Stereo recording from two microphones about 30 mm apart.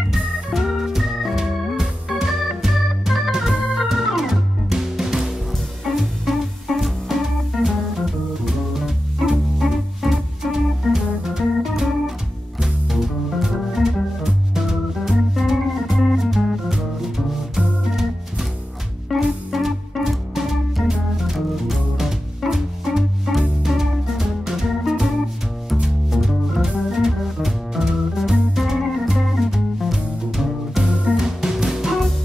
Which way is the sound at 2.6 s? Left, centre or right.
Centre.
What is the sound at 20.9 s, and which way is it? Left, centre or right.
Organ, centre.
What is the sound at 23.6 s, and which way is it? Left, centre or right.
Organ, centre.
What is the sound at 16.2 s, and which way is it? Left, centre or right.
Organ, centre.